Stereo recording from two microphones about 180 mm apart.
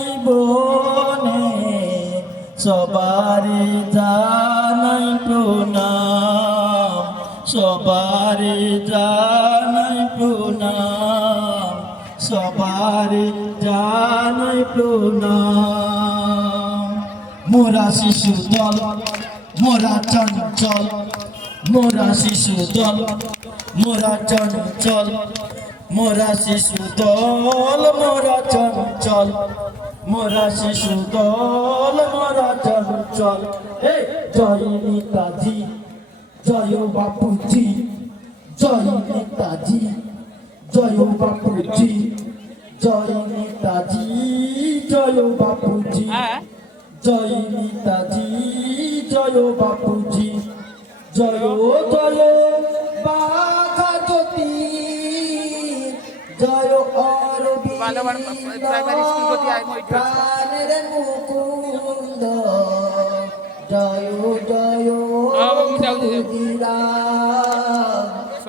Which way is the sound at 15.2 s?
15° right (ahead or behind).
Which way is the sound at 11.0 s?
30° right (ahead or behind).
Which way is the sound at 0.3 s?
20° right (ahead or behind).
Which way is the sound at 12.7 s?
10° right (ahead or behind).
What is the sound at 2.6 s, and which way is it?
Chant, 20° right (ahead or behind).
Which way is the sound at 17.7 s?
20° right (ahead or behind).